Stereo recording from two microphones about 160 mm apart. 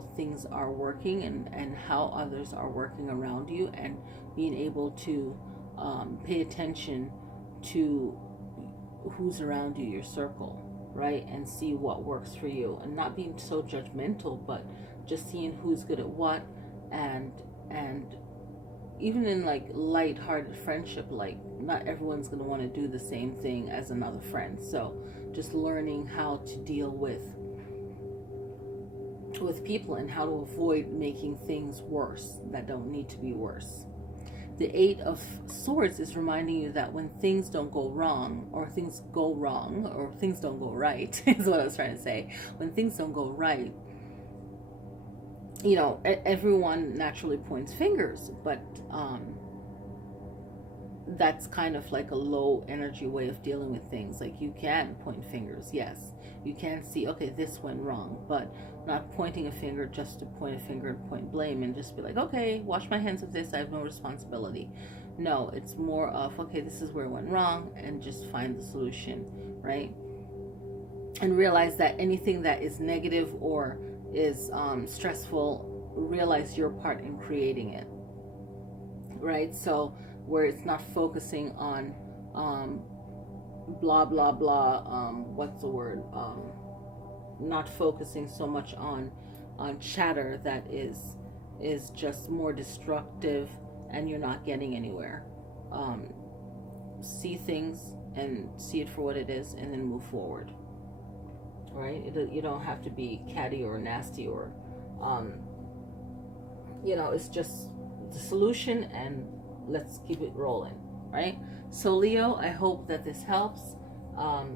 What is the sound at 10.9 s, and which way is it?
Speech, 50° right (ahead or behind).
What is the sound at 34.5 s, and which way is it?
A woman's voice, 55° right (ahead or behind).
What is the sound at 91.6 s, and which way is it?
A woman's voice, 55° right (ahead or behind).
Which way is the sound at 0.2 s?
60° right (ahead or behind).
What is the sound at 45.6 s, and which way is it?
A woman's voice, 60° right (ahead or behind).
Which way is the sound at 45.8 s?
55° right (ahead or behind).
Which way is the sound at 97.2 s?
60° right (ahead or behind).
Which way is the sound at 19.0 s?
60° right (ahead or behind).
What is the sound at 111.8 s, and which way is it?
Speech, 70° right (ahead or behind).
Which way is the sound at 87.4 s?
55° right (ahead or behind).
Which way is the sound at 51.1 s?
55° right (ahead or behind).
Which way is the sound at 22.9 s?
60° right (ahead or behind).